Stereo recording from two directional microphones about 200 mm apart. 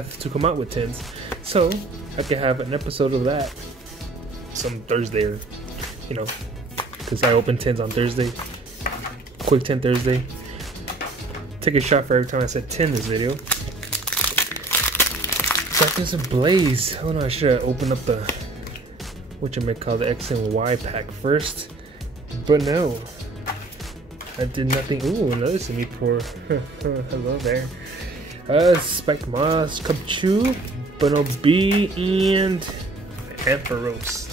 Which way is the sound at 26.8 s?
55° right (ahead or behind).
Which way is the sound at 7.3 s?
30° right (ahead or behind).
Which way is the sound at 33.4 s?
15° right (ahead or behind).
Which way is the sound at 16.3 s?
25° right (ahead or behind).